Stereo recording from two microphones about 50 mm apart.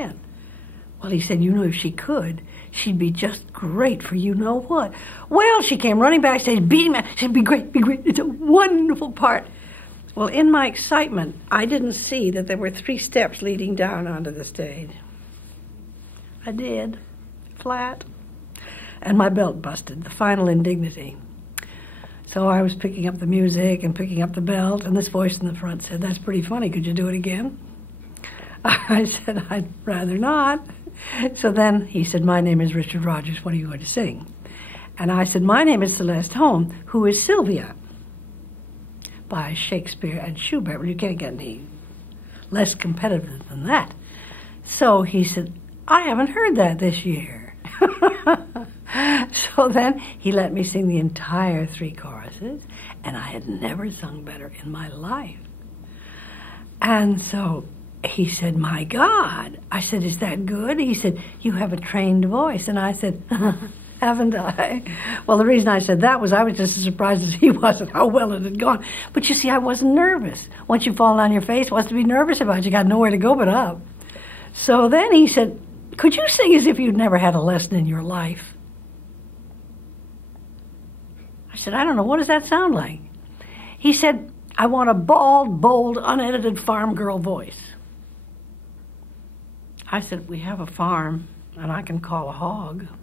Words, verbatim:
Well, he said, you know, if she could, she'd be just great for you know what. Well, she came running backstage, beating me. She'd be great, be great. It's a wonderful part. Well, in my excitement, I didn't see that there were three steps leading down onto the stage. I did, flat. And my belt busted, the final indignity. So I was picking up the music and picking up the belt, and this voice in the front said, that's pretty funny, could you do it again? I said, I'd rather not. So then he said, my name is Richard Rodgers, what are you going to sing? And I said, my name is Celeste Holm, who is Sylvia, by Shakespeare and Schubert. Well, you can't get any less competitive than that. So he said, I haven't heard that this year. So then he let me sing the entire three choruses, and I had never sung better in my life. And so he said, my God. I said, is that good? He said, you have a trained voice. And I said, haven't I? Well, the reason I said that was I was just as surprised as he was at how well it had gone. But you see, I wasn't nervous. Once you fall on your face, what's to be nervous about? You got nowhere to go but up. So then he said, could you sing as if you'd never had a lesson in your life? I said, I don't know, what does that sound like? He said, I want a bald, bold, unedited farm girl voice. I said, we have a farm, and I can call a hog.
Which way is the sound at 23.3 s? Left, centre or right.
Left.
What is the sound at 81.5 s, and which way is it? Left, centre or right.
Speech, left.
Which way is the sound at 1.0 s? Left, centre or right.
Left.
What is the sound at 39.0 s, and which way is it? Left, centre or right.
A woman's voice, left.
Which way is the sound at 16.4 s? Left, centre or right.
Left.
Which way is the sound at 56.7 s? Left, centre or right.
Left.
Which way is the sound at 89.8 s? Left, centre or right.
Left.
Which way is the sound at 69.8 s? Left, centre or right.
Left.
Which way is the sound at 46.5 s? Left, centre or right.
Left.